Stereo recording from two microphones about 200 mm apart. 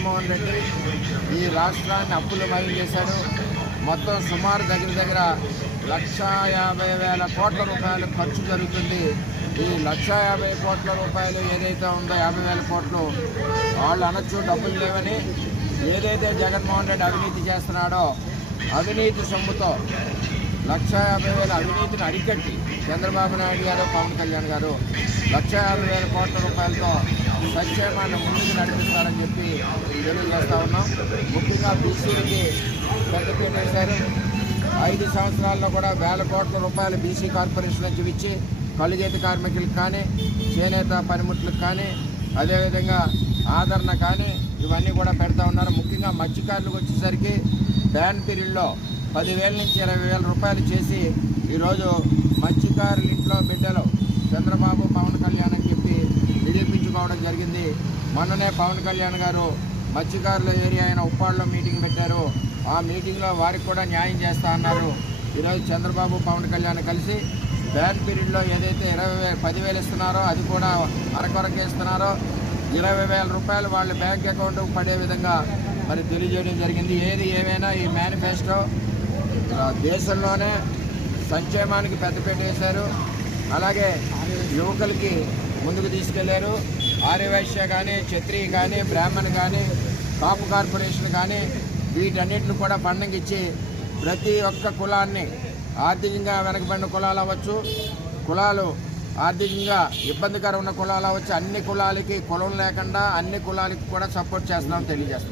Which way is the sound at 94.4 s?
25° left (ahead or behind).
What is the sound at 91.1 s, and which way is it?
Speech, 25° left (ahead or behind).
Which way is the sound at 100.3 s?
20° left (ahead or behind).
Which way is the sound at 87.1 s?
30° left (ahead or behind).